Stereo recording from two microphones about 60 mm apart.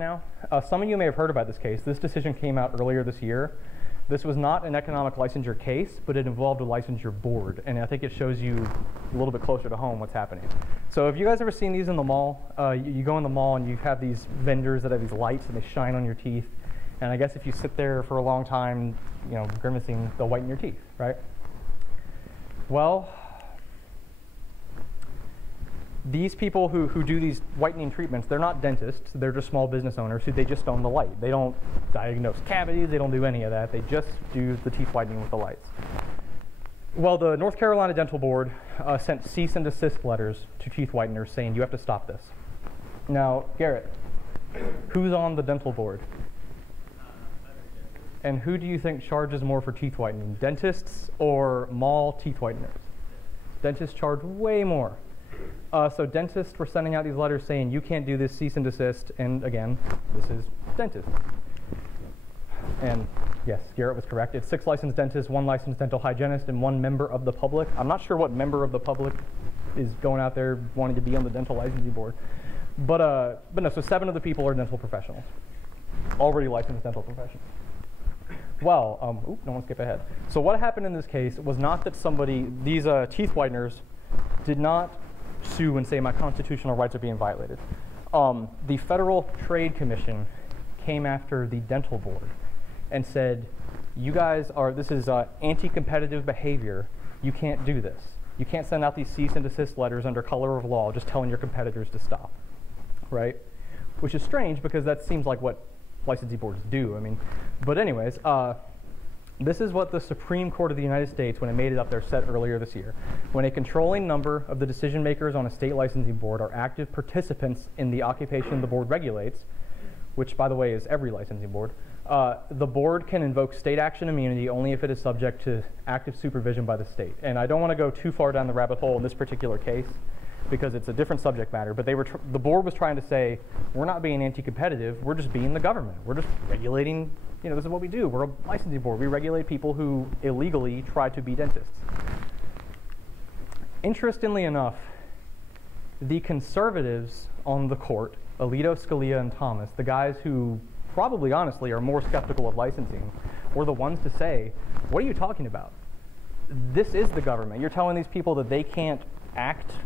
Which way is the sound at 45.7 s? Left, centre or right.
Left.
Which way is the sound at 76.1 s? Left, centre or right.
Left.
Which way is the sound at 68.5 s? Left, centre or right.
Left.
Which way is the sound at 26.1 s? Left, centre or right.
Left.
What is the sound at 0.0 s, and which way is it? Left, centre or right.
Speech, left.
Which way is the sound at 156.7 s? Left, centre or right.
Left.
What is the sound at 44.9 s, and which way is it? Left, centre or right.
Speech, left.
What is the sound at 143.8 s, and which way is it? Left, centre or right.
Speech, left.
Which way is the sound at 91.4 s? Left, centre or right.
Left.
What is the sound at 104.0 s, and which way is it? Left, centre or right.
Speech, left.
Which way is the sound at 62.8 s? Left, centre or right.
Left.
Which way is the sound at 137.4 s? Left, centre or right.
Left.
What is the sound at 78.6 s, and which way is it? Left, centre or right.
Speech, left.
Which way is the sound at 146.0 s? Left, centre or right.
Left.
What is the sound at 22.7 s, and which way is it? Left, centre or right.
Speech, left.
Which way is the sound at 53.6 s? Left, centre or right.
Left.